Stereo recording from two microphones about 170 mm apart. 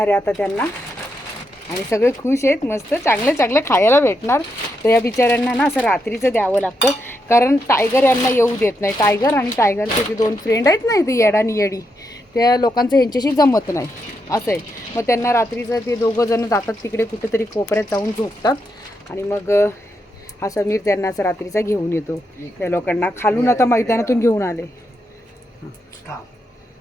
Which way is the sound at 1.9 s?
15° left (ahead or behind).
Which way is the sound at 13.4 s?
20° left (ahead or behind).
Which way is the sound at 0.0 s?
10° left (ahead or behind).